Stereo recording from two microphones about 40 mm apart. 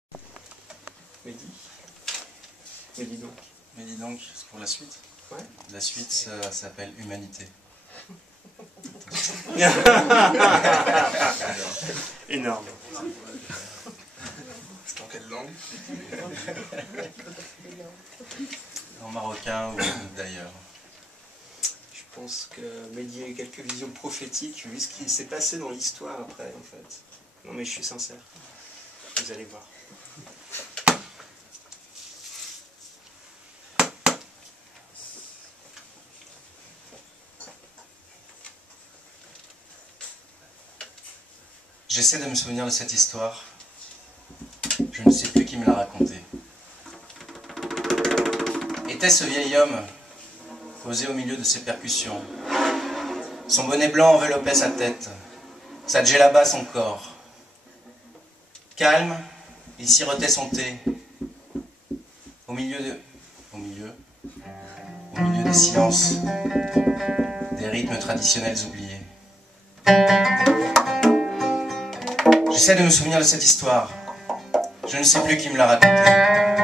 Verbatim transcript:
Mais dis. Mais dis donc. Mais dis donc, c'est pour la suite. Ouais. La suite, ça s'appelle Humanité. Énorme. C'est en quelle langue? En marocain ou d'ailleurs. Je pense que Mehdi a quelques visions prophétiques, vu ce qui s'est passé dans l'histoire après, en fait. Non mais je suis sincère. Vous allez voir. J'essaie de me souvenir de cette histoire. Je ne sais plus qui me l'a racontée. Était-ce ce vieil homme posé au milieu de ses percussions? Son bonnet blanc enveloppait sa tête, sa djellaba son corps. Calme, il sirotait son thé. Au milieu de... Au milieu... Au milieu des silences, des rythmes traditionnels oubliés. J'essaie de me souvenir de cette histoire. Je ne sais plus qui me l'a racontée.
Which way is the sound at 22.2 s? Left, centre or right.
Centre.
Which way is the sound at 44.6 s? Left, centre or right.
Centre.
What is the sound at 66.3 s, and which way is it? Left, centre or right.
Music, centre.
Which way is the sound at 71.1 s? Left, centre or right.
Centre.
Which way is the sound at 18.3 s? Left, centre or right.
Centre.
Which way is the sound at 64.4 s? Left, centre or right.
Centre.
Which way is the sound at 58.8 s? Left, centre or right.
Centre.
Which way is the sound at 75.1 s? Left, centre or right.
Centre.